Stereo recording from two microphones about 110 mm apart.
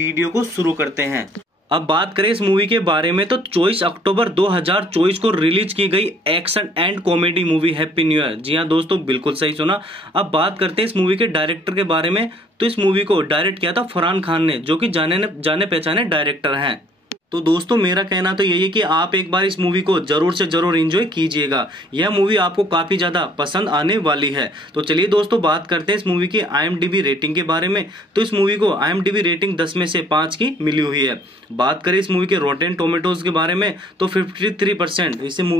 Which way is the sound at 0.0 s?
25° right (ahead or behind).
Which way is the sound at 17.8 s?
45° right (ahead or behind).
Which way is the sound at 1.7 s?
50° right (ahead or behind).